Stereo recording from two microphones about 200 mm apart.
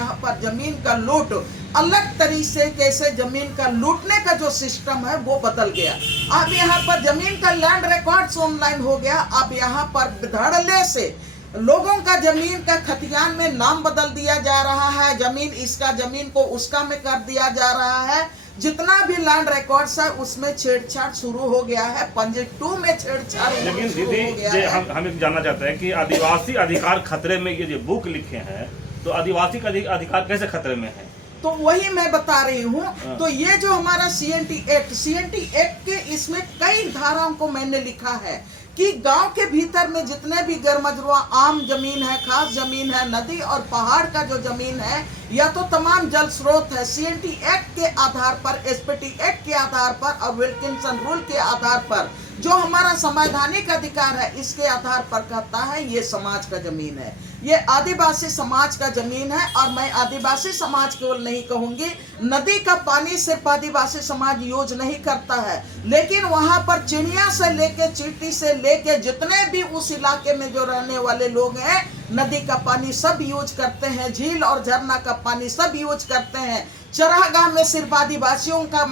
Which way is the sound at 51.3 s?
20° right (ahead or behind).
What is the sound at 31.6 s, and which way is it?
A woman's voice, 20° right (ahead or behind).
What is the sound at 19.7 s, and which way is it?
Speech, 20° right (ahead or behind).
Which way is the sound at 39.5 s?
20° right (ahead or behind).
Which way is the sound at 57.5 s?
20° right (ahead or behind).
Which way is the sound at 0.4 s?
20° right (ahead or behind).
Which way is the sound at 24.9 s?
5° left (ahead or behind).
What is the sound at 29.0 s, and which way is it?
A man's voice, centre (ahead or behind).